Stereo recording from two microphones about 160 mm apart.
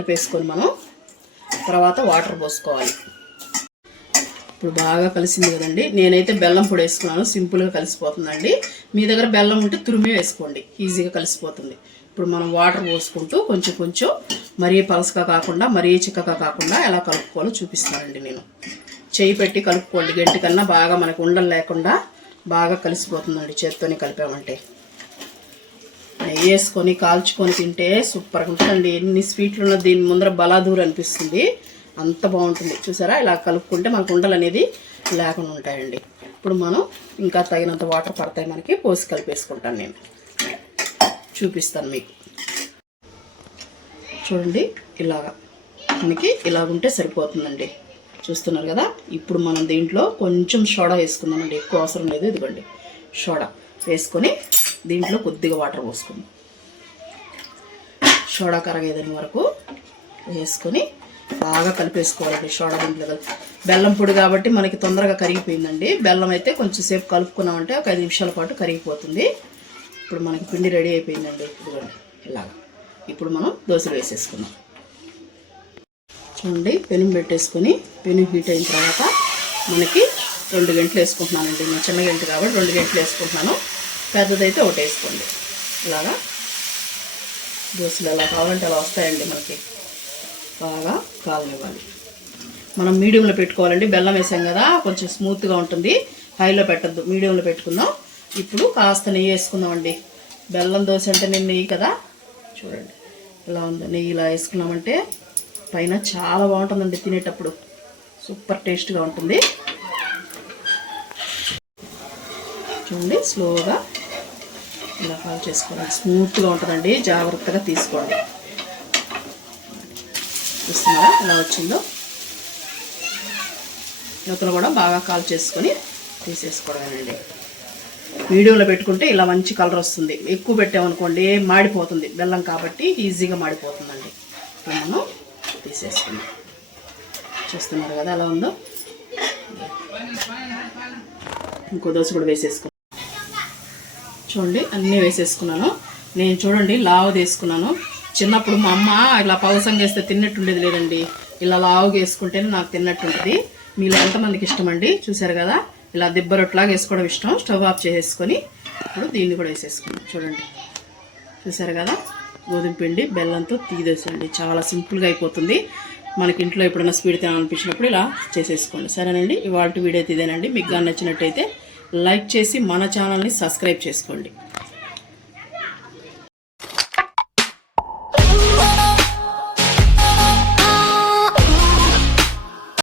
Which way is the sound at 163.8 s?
60° left (ahead or behind).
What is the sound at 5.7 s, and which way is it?
Cutlery, 75° left (ahead or behind).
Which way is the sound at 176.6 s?
5° left (ahead or behind).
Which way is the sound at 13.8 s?
60° left (ahead or behind).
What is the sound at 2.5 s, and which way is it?
Cutlery, 75° left (ahead or behind).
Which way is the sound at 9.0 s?
75° left (ahead or behind).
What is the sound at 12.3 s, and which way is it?
Cutlery, 75° left (ahead or behind).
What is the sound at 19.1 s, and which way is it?
Cutlery, 70° left (ahead or behind).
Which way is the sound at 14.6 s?
80° left.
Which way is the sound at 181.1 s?
Centre (ahead or behind).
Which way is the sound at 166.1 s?
60° left (ahead or behind).